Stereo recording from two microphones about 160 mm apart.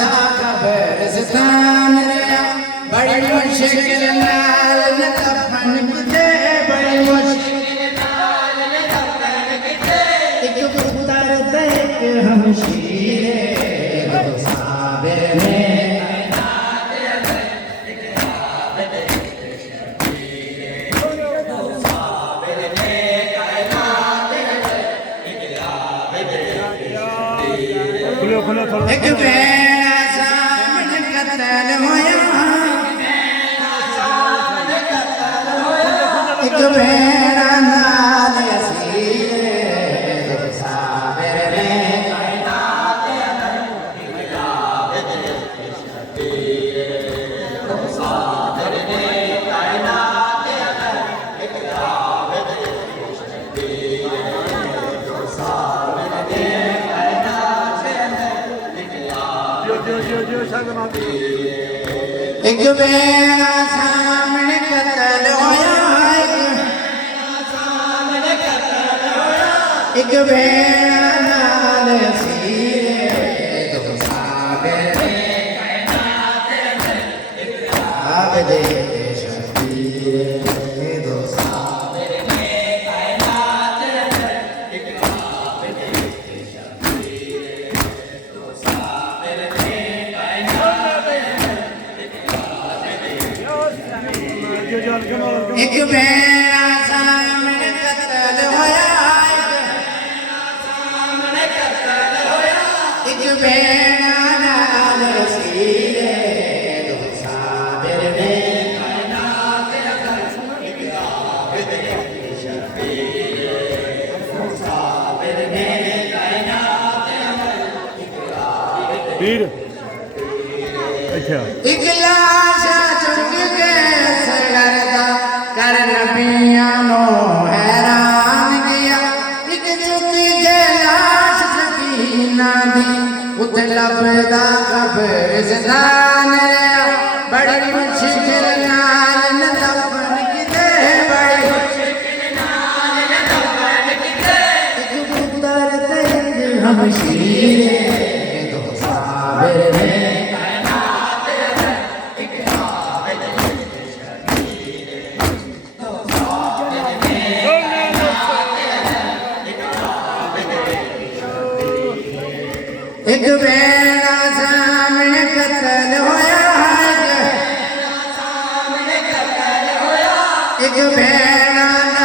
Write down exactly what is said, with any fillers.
कब्रिस्तान बड़ी मुश्किल नाल न दफन किते बड़ी मुश्किल नाल न दफन किते एक पुत्र ते एक हमशीरे दो साबे में एक बेड़ा सामने कत्ल होया एक बेड़ा नाल असीरे दो साबे में कायनात अंदर इलाहे दे शबीरे दो साबे में कायनात अंदर इलाहे दे शबीरे दो साबे में एक बेड़ा सामने कत्ल होया एक बेड़ा नाल असीरे दो साबे में कायनात अंदर इलाहे दे शबीरे दो साबे में कायनात अंदर इलाहे दे शबीरे दो साबे में एक बेड़ा सामने कत्ल होया एक बेड़ा नाल असीरे दो साबे में कायनात अंदर इलाहे दे शबीरे दो साबे में कायनात अंदर वीर अच्छा एक लाशा चुंग के सरदा कर नबियां नो हैरान किया एक चुकी जे लाश सकीना दी उत लबदा कब्रिस्तान बड़ी मुश्किल नाल न दफन किते बड़ी मुश्किल नाल न दफन किते एक पुत्र ते एक हमशीरे दो साबे में एक बेड़ा सामने कत्ल होया एक बेड़ा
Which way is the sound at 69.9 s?
55° right (ahead or behind).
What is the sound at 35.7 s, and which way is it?
Singing, 10° left (ahead or behind).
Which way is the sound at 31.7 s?
60° right (ahead or behind).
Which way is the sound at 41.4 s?
10° left (ahead or behind).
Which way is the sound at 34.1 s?
10° left (ahead or behind).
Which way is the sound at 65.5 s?
45° right (ahead or behind).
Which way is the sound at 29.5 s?
50° right (ahead or behind).